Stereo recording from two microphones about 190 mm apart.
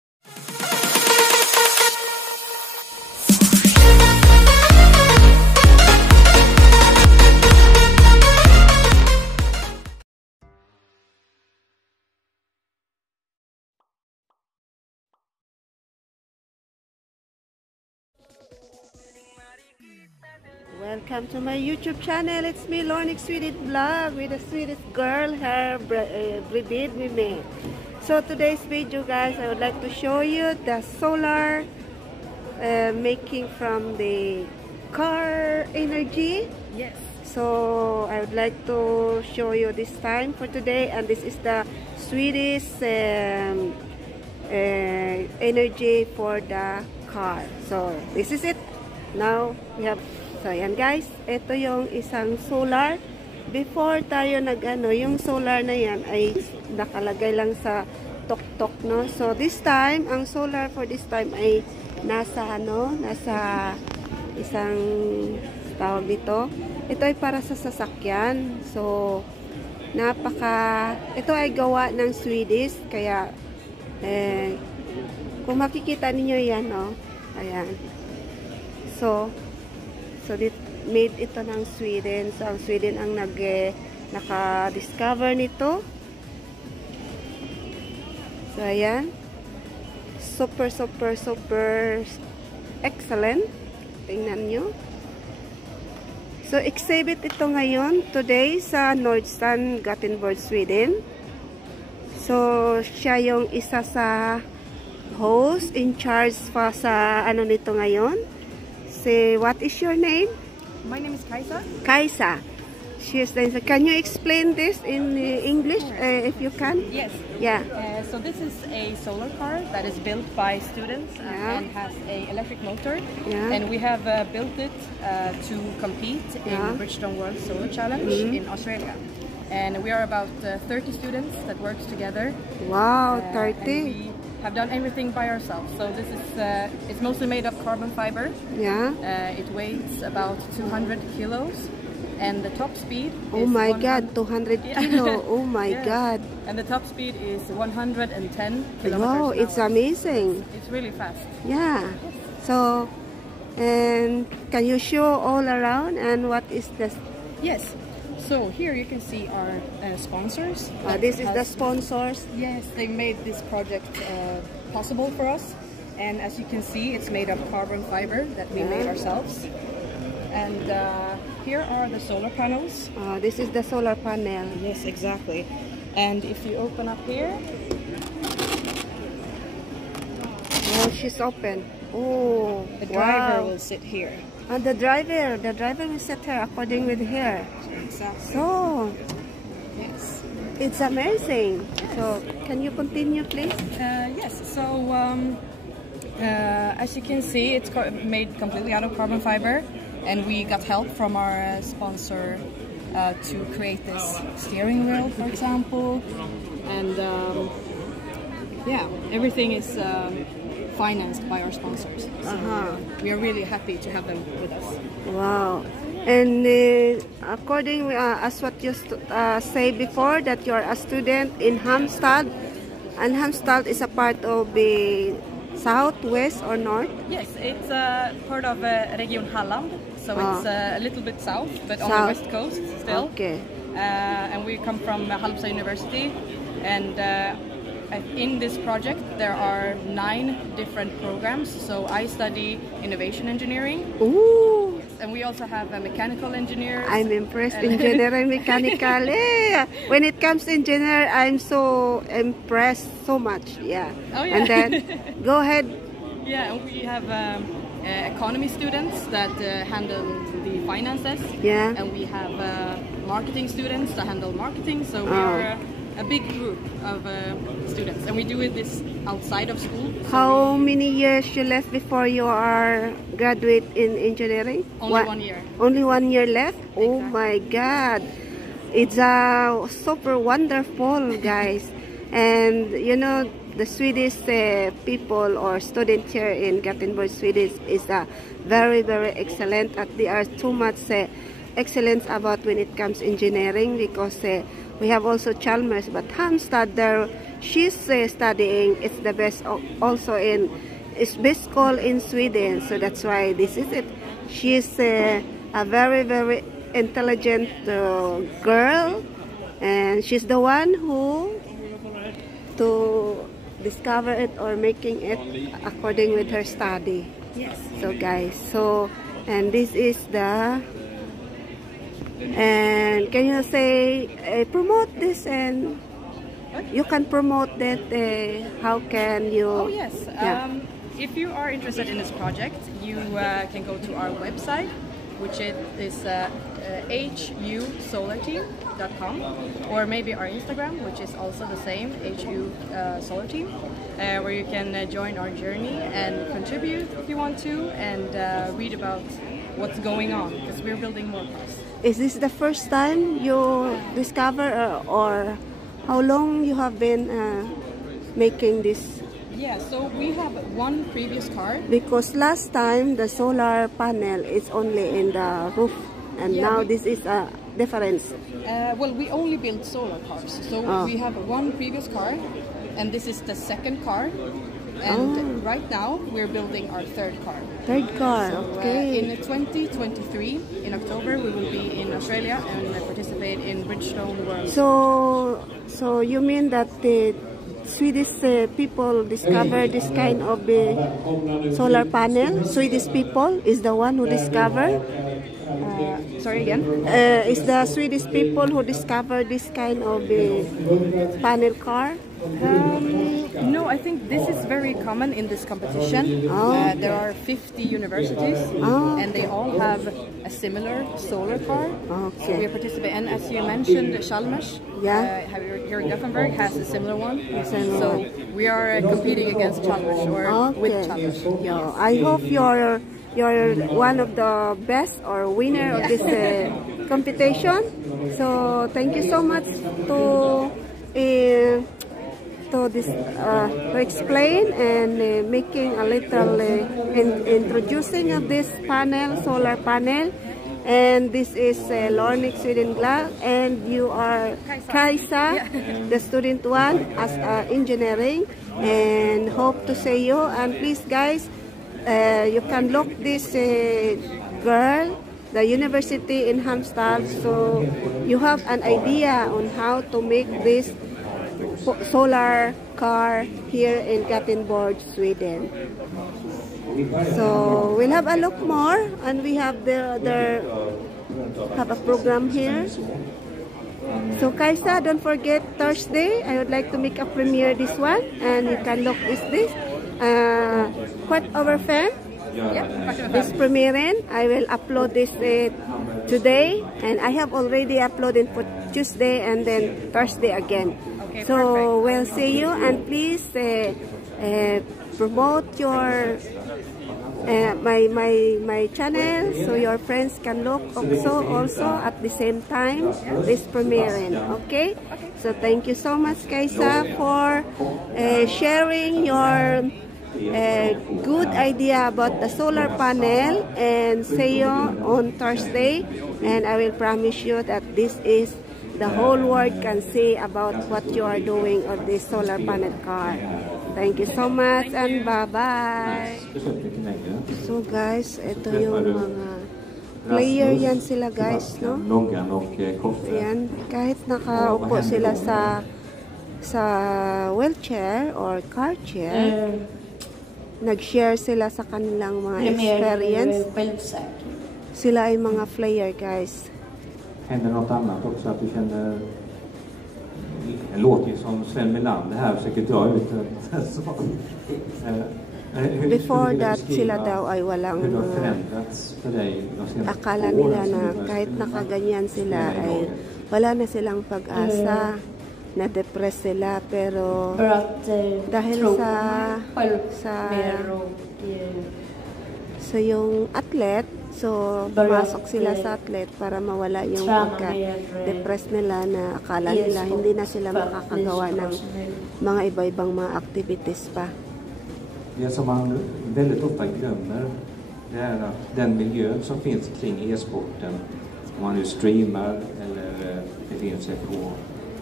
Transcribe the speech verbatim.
Welcome to my YouTube channel. It's me, Lornick Sweetie Vlog, with the sweetest girl, her uh, brigade we made. So today's video, guys, I would like to show you the solar uh, making from the car energy. Yes. So I would like to show you this time for today, and this is the sweetest um, uh, energy for the car. So this is it. Now we have. So, yan guys, ito yung isang solar. Before tayo nag-ano, yung solar na yan ay nakalagay lang sa tok-tok, no? So, this time, ang solar for this time ay nasa, ano, nasa isang tawag dito. Ito ay para sa sasakyan. So, napaka, ito ay gawa ng Swedish. Kaya, eh, kung makikita niyo yan, no? Ayan. So, So, dit, made ito ng Sweden. So, ang Sweden ang nag, eh, naka-discover nito. So, ayan. Super, super, super excellent. Tingnan nyo. So, exhibit ito ngayon, today, sa Nordstan, Gothenburg, Sweden. So, siya yung isa sa host, in charge pa sa ano nito ngayon. Say, what is your name? My name is Kaisa. Kaisa. She is the, can you explain this in uh, English, uh, if you can? Yes. Yeah. Uh, so this is a solar car that is built by students uh, yeah. and has a electric motor. Yeah. And we have uh, built it uh, to compete yeah. in Bridgestone World Solar Challenge mm-hmm. in Australia. And we are about uh, thirty students that works together. Wow, uh, thirty. Have done everything by ourselves. So this is uh, it's mostly made of carbon fiber. Yeah. Uh, it weighs about two hundred kilos, and the top speed. Oh is my God, two hundred yeah. kilo. Oh my yeah. God. And the top speed is one hundred ten kilometers. Wow, it's amazing. It's, it's really fast. Yeah. So, and can you show all around and what is this? Yes. So here you can see our uh, sponsors. Uh, this is the sponsors. Yes, they made this project uh, possible for us. And as you can see, it's made of carbon fiber that we yeah. made ourselves. And uh, here are the solar panels. Uh, this is the solar panel. Yes, exactly. And if you open up here. Oh, she's open. Oh, the driver wow. will sit here. And the driver, the driver will sit here according with her. Exactly. So, yes, it's amazing. Yes. So, can you continue, please? Uh, yes. So, um, uh, as you can see, it's made completely out of carbon fiber, and we got help from our uh, sponsor uh, to create this steering wheel, for example. And um, yeah, everything is. Um, financed by our sponsors. So uh-huh. we are really happy to have them with us. Wow. And uh, according uh, as what you uh, say before, that you're a student in Halmstad, and Halmstad is a part of the south, west or north? Yes, it's a uh, part of uh, Region Halland, so oh. it's uh, a little bit south, but south. on the west coast still. Okay. Uh, and we come from Halmstad University, and uh, in this project there are nine different programs. So I study innovation engineering. Ooh. Yes, and we also have a mechanical engineer. I'm impressed in general mechanical. Yeah. When it comes to engineer, I'm so impressed so much. Yeah. Oh yeah. And then go ahead. Yeah, and we have um, uh, economy students that uh, handle the finances. Yeah. And we have uh, marketing students that handle marketing. So we oh. are. Uh, a big group of uh, students, and we do it this outside of school. So How many years you left before you are graduate in engineering? Only what? one year. Only one year left? Exactly. Oh my God. It's uh, super wonderful, guys. And you know, the Swedish uh, people or students here in Gothenburg, Sweden is uh, very, very excellent. Uh, there are too much uh, excellence about when it comes engineering, because uh, we have also Chalmers, but Halmstad there, she's uh, studying. It's the best also in, it's best school in Sweden. So that's why this is it. She's uh, a very, very intelligent uh, girl, and she's the one who to discover it or making it according with her study. Yes. So guys, so and this is the and can you say uh, promote this and you can promote that uh, how can you oh yes yeah. um, if you are interested in this project, you uh, can go to our website, which it is uh, uh, h u solar team dot com, or maybe our Instagram, which is also the same, H U uh, Solar Team, uh, where you can uh, join our journey and contribute if you want to, and uh, read about what's going on, because we're building more cars. Is this the first time you discover, uh, or how long you have been uh, making this? Yeah, so we have one previous car. Because last time the solar panel is only in the roof, and yeah, now we, this is a difference. Uh, well, we only build solar cars, so oh. we have one previous car, and this is the second car. And oh. right now we're building our third car. Third car, so, okay. Uh, in twenty twenty-three, in October, we will be in Australia and uh, participate in Bridgestone World. So, so you mean that the Swedish uh, people discovered this kind of uh, solar panel? Swedish people is the one who discovered? Uh, sorry again? Uh, is the Swedish people who discovered this kind of uh, panel car? Um, no, I think this is very common in this competition. Oh. Uh, there are fifty universities, oh. and they all have a similar solar car. Okay. So we participate. And as you mentioned, Chalmers, yeah. uh, here in Gothenburg, has a similar one. Similar. So we are uh, competing against Chalmers or okay. with Chalmers. Yeah. I hope you're you're one of the best or winner of this uh, competition. So thank you so much to. Uh, to this uh, to explain and uh, making a little uh, in, introducing of this panel, solar panel, and this is uh, Lornik Swedenglass, and you are Kaisa, yeah. the student one as uh, engineering, and hope to see you. And please guys, uh, you can look this uh, girl, the university in Halmstad, so you have an idea on how to make this solar car here in Gothenburg, Sweden. So we'll have a look more, and we have the other have a program here. So Kaisa, don't forget Thursday. I would like to make a premiere this one, and you can look is this uh, Quart Over Fem. Yeah, this premiering. I will upload this uh, today, and I have already uploaded for Tuesday and then Thursday again. Okay, so perfect. We'll see you, and please uh, uh, promote your uh, my my my channel so your friends can look also also at the same time this premiering. Okay. Okay. So thank you so much, Kaisa, for uh, sharing your uh, good idea about the solar panel, and see you on Thursday. And I will promise you that this is the whole world can see about what you are doing on this solar panel car. Thank you so much, and bye-bye. So guys, ito yung mga player yan sila guys, no? Ayan, kahit nakaupo sila sa sa wheelchair or car chair, nag-share sila sa kanilang mga experience. Sila ay mga player guys. Händer något annat också, att du känner, det låter ju som Sven Melander här försöker dra ut det. Before that, sila daw ay walang mga, akala nila na kahit nakaganyan sila ay wala na silang pag-asa, na-depress sila, pero dahil sa sa sa yung athlete, so pumasok sila sa athlete para mawala yung pagka-depress nila na akala nila hindi na sila makakagawa ng mga iba-ibang mga activities pa. Det som man väldigt ofta glömmer, det är att den miljön som finns kring e-sporten, om man nu streamar eller det finns på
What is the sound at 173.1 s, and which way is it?
Speech, centre (ahead or behind).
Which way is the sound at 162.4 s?
45° left (ahead or behind).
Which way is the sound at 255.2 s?
Centre (ahead or behind).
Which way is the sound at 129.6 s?
Centre (ahead or behind).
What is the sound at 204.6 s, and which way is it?
A woman's voice, 50° left (ahead or behind).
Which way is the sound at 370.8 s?
25° left (ahead or behind).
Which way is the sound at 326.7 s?
15° left (ahead or behind).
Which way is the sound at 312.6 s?
Centre (ahead or behind).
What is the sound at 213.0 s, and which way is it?
A woman's voice, 45° left (ahead or behind).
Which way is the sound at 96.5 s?
5° left (ahead or behind).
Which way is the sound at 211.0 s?
40° left (ahead or behind).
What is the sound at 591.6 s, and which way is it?
A woman's voice, centre (ahead or behind).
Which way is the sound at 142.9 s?
5° left (ahead or behind).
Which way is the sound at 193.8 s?
50° left (ahead or behind).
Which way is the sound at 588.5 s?
10° right (ahead or behind).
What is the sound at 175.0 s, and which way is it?
Speech, 35° left (ahead or behind).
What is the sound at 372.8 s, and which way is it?
A woman's voice, 15° left (ahead or behind).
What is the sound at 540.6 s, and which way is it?
A woman's voice, centre (ahead or behind).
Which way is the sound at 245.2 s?
15° left (ahead or behind).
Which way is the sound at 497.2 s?
5° left (ahead or behind).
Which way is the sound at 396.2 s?
5° left (ahead or behind).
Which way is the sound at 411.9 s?
20° left (ahead or behind).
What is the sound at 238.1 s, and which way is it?
A woman's voice, 20° left (ahead or behind).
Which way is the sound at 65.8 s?
Centre (ahead or behind).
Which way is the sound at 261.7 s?
15° left (ahead or behind).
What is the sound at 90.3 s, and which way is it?
Speech, 5° left (ahead or behind).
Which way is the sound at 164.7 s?
45° left (ahead or behind).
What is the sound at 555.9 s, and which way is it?
A woman's voice, centre (ahead or behind).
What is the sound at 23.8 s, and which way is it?
Speech, 5° right (ahead or behind).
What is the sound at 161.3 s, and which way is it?
Speech, 25° left (ahead or behind).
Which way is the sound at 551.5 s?
15° right (ahead or behind).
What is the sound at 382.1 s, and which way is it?
A woman's voice, 15° left (ahead or behind).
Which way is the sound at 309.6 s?
Centre (ahead or behind).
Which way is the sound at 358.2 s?
5° right (ahead or behind).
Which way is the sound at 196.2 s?
60° left (ahead or behind).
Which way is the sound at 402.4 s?
40° left (ahead or behind).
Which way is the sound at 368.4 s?
20° left (ahead or behind).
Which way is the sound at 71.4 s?
Centre (ahead or behind).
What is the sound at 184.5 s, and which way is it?
Speech, 5° left (ahead or behind).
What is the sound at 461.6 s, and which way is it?
A woman's voice, 5° left (ahead or behind).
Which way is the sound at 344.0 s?
5° left (ahead or behind).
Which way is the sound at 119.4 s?
15° left (ahead or behind).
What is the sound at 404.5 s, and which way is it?
Speech, 15° left (ahead or behind).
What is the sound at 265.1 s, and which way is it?
Speech, 5° left (ahead or behind).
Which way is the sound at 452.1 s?
Centre (ahead or behind).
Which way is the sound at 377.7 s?
Centre (ahead or behind).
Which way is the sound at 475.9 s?
5° left (ahead or behind).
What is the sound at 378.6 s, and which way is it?
A woman's voice, 20° left (ahead or behind).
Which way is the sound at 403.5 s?
15° left (ahead or behind).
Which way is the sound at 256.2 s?
15° left (ahead or behind).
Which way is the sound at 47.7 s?
Centre (ahead or behind).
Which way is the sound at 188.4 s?
5° left (ahead or behind).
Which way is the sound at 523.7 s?
10° left (ahead or behind).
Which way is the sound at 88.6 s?
Centre (ahead or behind).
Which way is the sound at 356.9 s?
5° right (ahead or behind).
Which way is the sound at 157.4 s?
70° left (ahead or behind).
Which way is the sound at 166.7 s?
50° left (ahead or behind).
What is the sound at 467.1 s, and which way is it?
A woman's voice, centre (ahead or behind).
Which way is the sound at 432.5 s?
10° left (ahead or behind).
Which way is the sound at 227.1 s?
15° left (ahead or behind).